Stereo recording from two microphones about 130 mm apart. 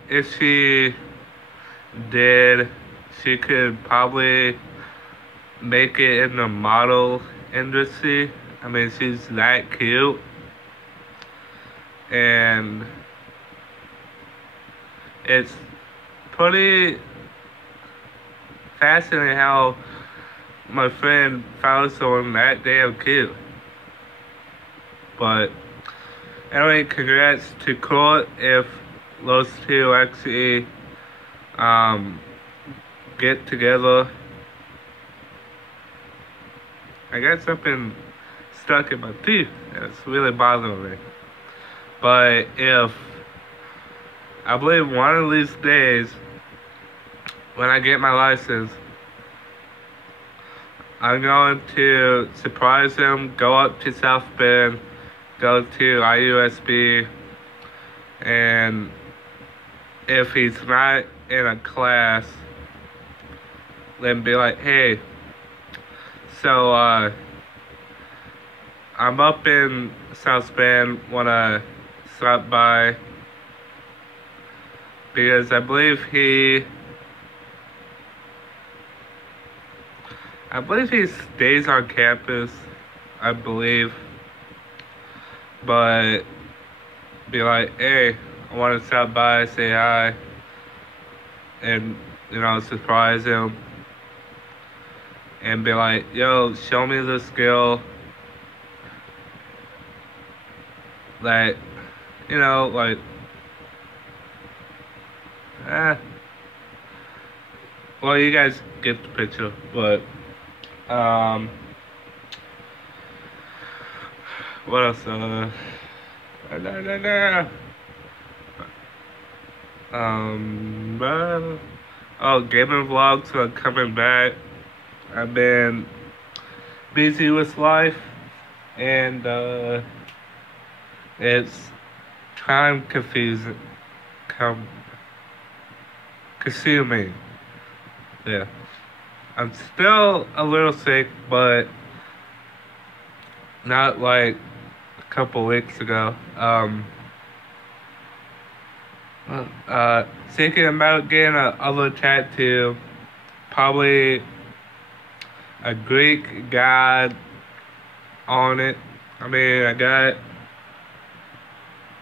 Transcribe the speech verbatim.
if she did, she could probably make it in the model industry. I mean, she's that cute. And it's pretty fascinating how my friend found someone that damn cute. But anyway, congrats to Court if those two actually um, get together. I got something stuck in my teeth and it's really bothering me. But if, I believe one of these days, when I get my license, I'm going to surprise him, go up to South Bend, go to I U S B, and if he's not in a class, then be like, hey, so uh, I'm up in South Bend, wanna stop by, because I believe he, I believe he stays on campus, I believe, but be like, hey, I want to stop by, say hi, and, you know, surprise him, and be like, yo, show me the skill that, you know, like, eh, well, you guys get the picture, but, um, what else, uh, nah, nah, nah. um, uh, oh, gaming vlogs are coming back. I've been busy with life, and, uh, it's time confusing, come, consuming, yeah. I'm still a little sick, but not like a couple weeks ago. Um, uh, thinking about getting another tattoo, probably a Greek god on it. I mean, I got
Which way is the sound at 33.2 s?
5° left (ahead or behind).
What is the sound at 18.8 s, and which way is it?
Speech, 10° left (ahead or behind).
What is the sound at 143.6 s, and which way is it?
Speech, 10° left (ahead or behind).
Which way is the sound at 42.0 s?
10° left (ahead or behind).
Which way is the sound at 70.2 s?
5° left (ahead or behind).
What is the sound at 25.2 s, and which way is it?
Speech, 15° left (ahead or behind).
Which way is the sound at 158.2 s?
10° left (ahead or behind).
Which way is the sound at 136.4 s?
5° left (ahead or behind).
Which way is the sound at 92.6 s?
5° left (ahead or behind).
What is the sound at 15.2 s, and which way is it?
Speech, 10° left (ahead or behind).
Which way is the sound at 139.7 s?
15° left (ahead or behind).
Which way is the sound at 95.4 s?
10° left (ahead or behind).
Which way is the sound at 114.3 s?
5° left (ahead or behind).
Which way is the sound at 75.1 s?
10° left (ahead or behind).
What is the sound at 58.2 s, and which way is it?
Speech, 5° left (ahead or behind).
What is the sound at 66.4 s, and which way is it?
Speech, 10° left (ahead or behind).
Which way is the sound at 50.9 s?
10° left (ahead or behind).